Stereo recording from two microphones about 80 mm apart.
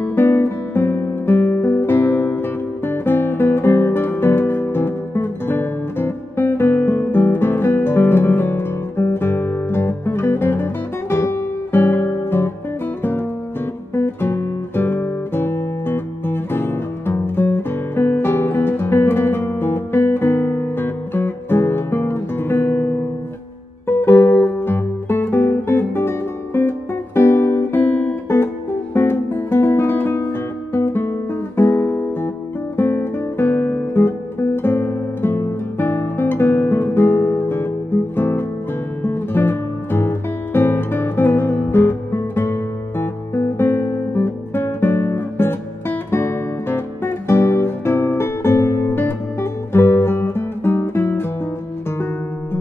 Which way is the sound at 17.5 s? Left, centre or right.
Left.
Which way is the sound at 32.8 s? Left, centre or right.
Left.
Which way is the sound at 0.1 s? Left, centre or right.
Left.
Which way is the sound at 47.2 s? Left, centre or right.
Left.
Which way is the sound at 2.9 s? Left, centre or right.
Left.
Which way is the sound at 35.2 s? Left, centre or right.
Left.